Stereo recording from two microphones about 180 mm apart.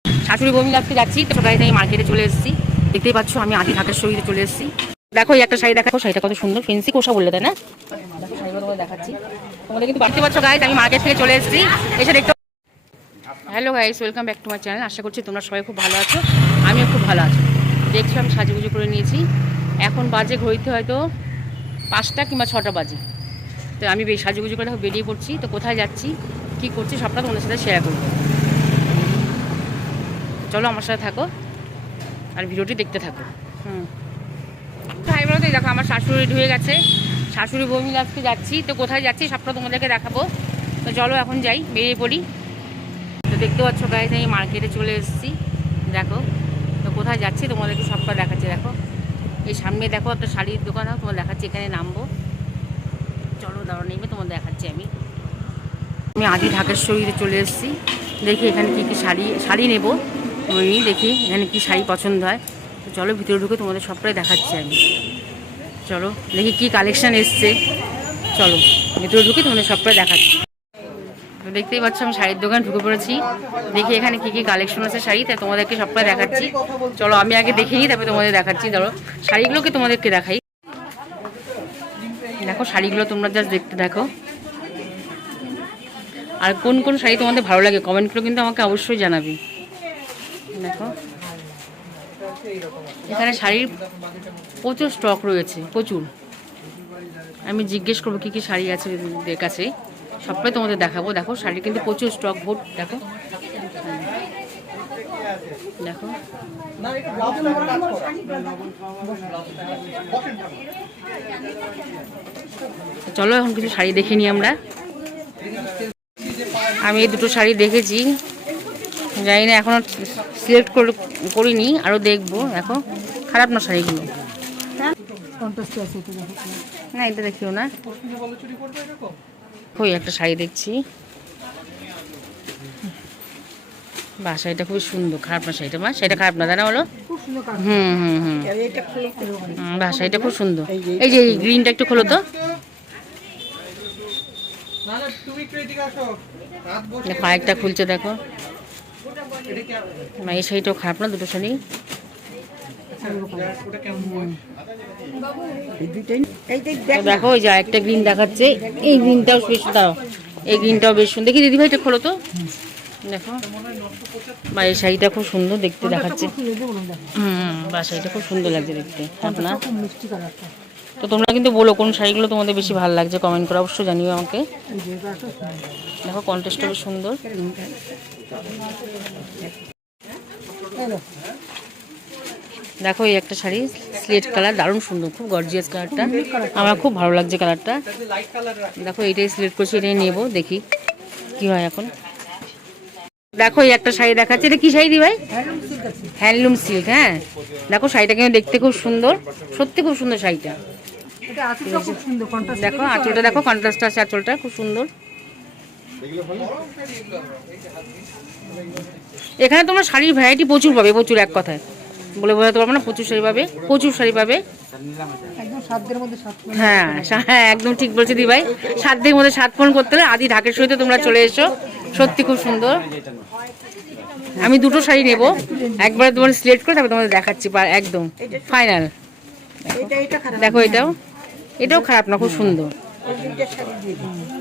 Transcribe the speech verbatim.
শাশুড়ি বমি লাগতে যাচ্ছি, তো সবাই তাই মার্কেটে চলে এসেছি। দেখতেই পাচ্ছ আমি আদি ঢাকার সহিতে চলে এসেছি। দেখো এই একটা শাড়ি দেখো, শাড়িটা কত সুন্দর, ফেন্সি কোষা বললে তাই না? দেখো শাড়িগুলো দেখাচ্ছি তোমাদের, কিন্তু বাড়তে পারছো গাইস আমি মার্কেট থেকে চলে এসেছি এসে দেখতে। Hello guys, welcome back to my channel. আশা করছি তোমরা সবাই খুব ভালো আছো, আমিও খুব ভালো আছি। দেখছো আমি সাজুগুজু করে নিয়েছি, এখন বাজে ঘড়িতে হয়তো পাঁচটা কিংবা ছটা বাজে। তো আমি সাজুগুজু করে বেরিয়ে পড়ছি। তো কোথায় যাচ্ছি, কী করছি সবটা তোমাদের সাথে শেয়ার করবো। চলো আমার সাথে থাকো আর ভিডিওটি দেখতে থাকো। হুম ভাই বলো, তো দেখো আমার শাশুড়ি ঢুয়ে গেছে, শাশুড়ি বমি লাগতে যাচ্ছি। তো কোথায় যাচ্ছি সবটা তোমাদেরকে দেখাবো। তো চলো এখন যাই, বেরিয়ে পড়ি। তো দেখতে পাচ্ছ গাইস আমি মার্কেটে চলে এসেছি। দেখো তো কোথায় যাচ্ছি তোমাদেরকে সবটা দেখাচ্ছি। দেখো এই সামনে দেখো একটা শাড়ির দোকান, তোমার দেখাচ্ছি, এখানে নামবো। চলো দাঁড়ো নেমে তোমার দেখাচ্ছি। আমি আমি আদি ঢাকার সহিতে চলে এসেছি। দেখি এখানে কী কী শাড়ি শাড়ি নেবো, ওই দেখি এখানে কী শাড়ি পছন্দ হয়। তো চলো ভিতরে ঢুকে তোমাদের সবটাই দেখাচ্ছি আমি। চলো দেখি কী কালেকশান এসছে, চলো ভিতরে ঢুকে তোমাদের সবটাই দেখাচ্ছি। তো দেখতেই পাচ্ছ আমি শাড়ির দোকান ঢুকে পড়েছি। দেখি এখানে কী কী কালেকশন আছে শাড়ি, তাই তোমাদেরকে সবটাই দেখাচ্ছি। চলো আমি আগে দেখে নিই, তারপরে তোমাদের দেখাচ্ছি। ধরো শাড়িগুলোকে তোমাদেরকে দেখাই। দেখো শাড়িগুলো তোমরা জাস্ট দেখতে দেখো, আর কোন কোন শাড়ি তোমাদের ভালো লাগে কমেন্ট করে কিন্তু আমাকে অবশ্যই জানাবি। দেখো এখানে শাড়ির প্রচুর স্টক রয়েছে, প্রচুর। আমি জিজ্ঞেস করবো কী কী শাড়ি আছে এদের কাছে, সবটাই তোমাদের দেখাবো। দেখো শাড়ির কিন্তু প্রচুর স্টক ভোট। দেখো দেখো চলো এখন কিছু শাড়ি দেখে নিই আমরা। আমি এই দুটো শাড়ি দেখেছি, জানি না এখনো সিলেক্ট করিনি, আরও দেখবো। দেখো খারাপ না শাড়িগুলো, না এটা দেখিও না। ওই একটা শাড়ি দেখছি, বা শাড়িটা খুবই সুন্দর, খারাপ না শাড়িটা। মা শাড়িটা খারাপ না, তাই না বলো? হুম হুম হুম বা শাড়িটা খুব সুন্দর। এই যে গ্রিনটা একটু খোলো তো, পায়েরটা খুলছে দেখো। না এই শাড়িটাও খারাপ না, দুটো শাড়ি। দেখো ওই যে একটা গ্রিন দেখাচ্ছে, এই গ্রিনটাও বেশ, দাও এই গ্রিনটাও বেশ সুন্দর। দেখি দিদি ভাইটা খোলো তো, দেখো বা এই শাড়িটা খুব সুন্দর দেখতে দেখাচ্ছে। হুম বা শাড়িটা খুব সুন্দর লাগছে দেখতে আপনার। তো তোমরা কিন্তু বলো কোন শাড়িগুলো তোমাদের বেশি ভালো লাগছে, কমেন্ট করে অবশ্যই জানিও আমাকে। দেখো কন্ট্রাস্টটা বেশ সুন্দর। দেখো এই একটা শাড়ি স্লেট কালার, দারুণ সুন্দর, খুব গর্জিয়াস কালারটা, আমার খুব ভালো লাগছে কালারটা। দেখো এইটাই সিলেক্ট করছি, এটাই নেবো, দেখি কি হয় এখন। দেখো এই একটা শাড়ি দেখাচ্ছে, এটা কি শাড়ি দি ভাই? Handloom silk. হ্যাঁ দেখো শাড়িটা কিন্তু দেখতে খুব সুন্দর, সত্যি খুব সুন্দর শাড়িটা। দেখো আঁচলটা দেখো, কন্ট্রাস্ট আছে আঁচলটা, খুব সুন্দর। এখানে তোমরা শাড়ির ভ্যারাইটি প্রচুর পাবে, প্রচুর, এক কথায় বলে বোঝাতে পারবো না। প্রচুর শাড়ি পাবে, প্রচুর শাড়ি পাবে। হ্যাঁ হ্যাঁ একদম ঠিক বলছি দি ভাই, সাধ্যের মধ্যে সাত ফোন করতে হলে আদি ঢাকের সহিত তোমরা চলে এসো, সত্যি খুব সুন্দর। আমি দুটো শাড়ি নেবো, একবারে তোমার সিলেক্ট করে তারপরে তোমাদের দেখাচ্ছি একদম ফাইনাল। দেখো এটাও, এটাও খারাপ না, খুব সুন্দর।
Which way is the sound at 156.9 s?
5° right (ahead or behind).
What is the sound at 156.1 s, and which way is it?
Speech, 75° right (ahead or behind).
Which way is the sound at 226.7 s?
15° right (ahead or behind).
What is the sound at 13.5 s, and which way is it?
Speech, centre (ahead or behind).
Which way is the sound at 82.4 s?
5° right (ahead or behind).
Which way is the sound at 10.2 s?
5° right (ahead or behind).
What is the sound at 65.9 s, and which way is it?
Speech, 5° right (ahead or behind).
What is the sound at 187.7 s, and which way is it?
Speech, 5° right (ahead or behind).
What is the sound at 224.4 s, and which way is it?
Speech, centre (ahead or behind).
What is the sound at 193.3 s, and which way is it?
Speech, centre (ahead or behind).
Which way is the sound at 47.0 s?
Centre (ahead or behind).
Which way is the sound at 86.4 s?
5° left (ahead or behind).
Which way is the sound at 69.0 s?
5° right (ahead or behind).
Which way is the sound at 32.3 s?
10° right (ahead or behind).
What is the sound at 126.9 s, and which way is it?
Speech, 15° right (ahead or behind).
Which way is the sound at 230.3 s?
5° left (ahead or behind).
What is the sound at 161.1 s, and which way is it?
Speech, 25° right (ahead or behind).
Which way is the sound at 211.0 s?
5° right (ahead or behind).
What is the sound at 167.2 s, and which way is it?
Speech, centre (ahead or behind).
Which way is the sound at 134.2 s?
10° right (ahead or behind).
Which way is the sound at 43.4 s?
Centre (ahead or behind).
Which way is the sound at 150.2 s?
10° right (ahead or behind).